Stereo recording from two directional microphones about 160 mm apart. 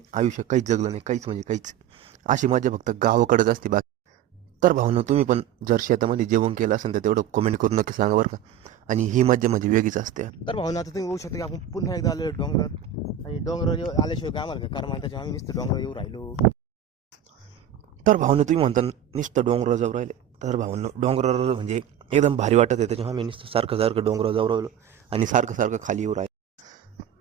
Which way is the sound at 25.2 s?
50° right (ahead or behind).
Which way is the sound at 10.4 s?
25° left (ahead or behind).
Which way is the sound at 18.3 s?
40° right (ahead or behind).